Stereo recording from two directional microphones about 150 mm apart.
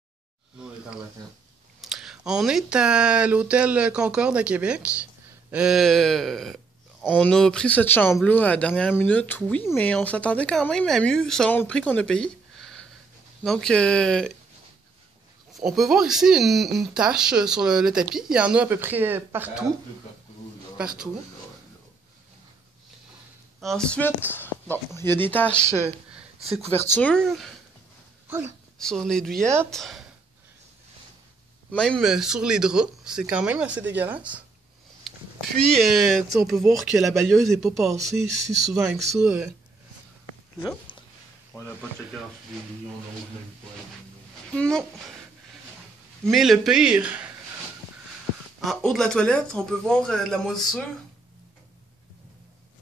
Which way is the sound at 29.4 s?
20° right (ahead or behind).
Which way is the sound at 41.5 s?
15° left (ahead or behind).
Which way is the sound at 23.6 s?
5° left (ahead or behind).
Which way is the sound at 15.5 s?
Centre (ahead or behind).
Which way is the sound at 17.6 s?
5° right (ahead or behind).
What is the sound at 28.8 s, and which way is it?
Speech, 5° left (ahead or behind).